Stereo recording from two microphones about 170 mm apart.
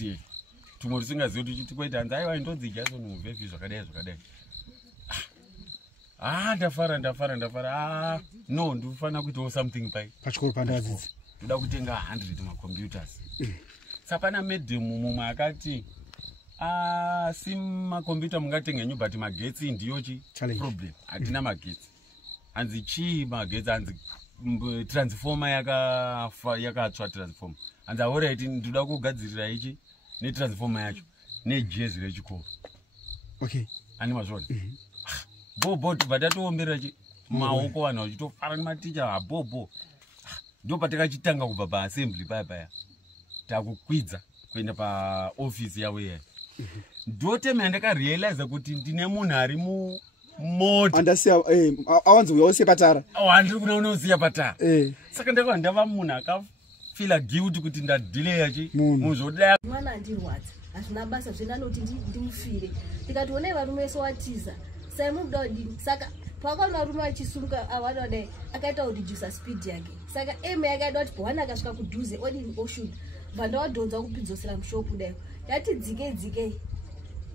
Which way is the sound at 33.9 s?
10° right (ahead or behind).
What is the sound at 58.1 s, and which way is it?
A woman's voice, 10° right (ahead or behind).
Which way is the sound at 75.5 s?
20° right (ahead or behind).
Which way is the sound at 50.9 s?
55° left (ahead or behind).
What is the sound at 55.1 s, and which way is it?
Speech, 10° right (ahead or behind).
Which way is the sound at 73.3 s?
20° right (ahead or behind).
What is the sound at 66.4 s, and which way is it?
A woman's voice, 20° right (ahead or behind).